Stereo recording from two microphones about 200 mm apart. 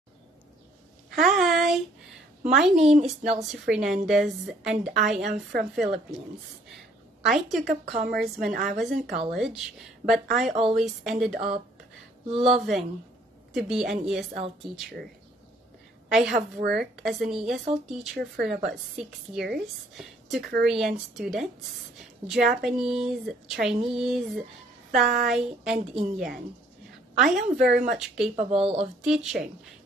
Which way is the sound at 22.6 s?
Centre (ahead or behind).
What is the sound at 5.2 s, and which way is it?
A woman's voice, 45° right (ahead or behind).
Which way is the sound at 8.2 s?
Centre (ahead or behind).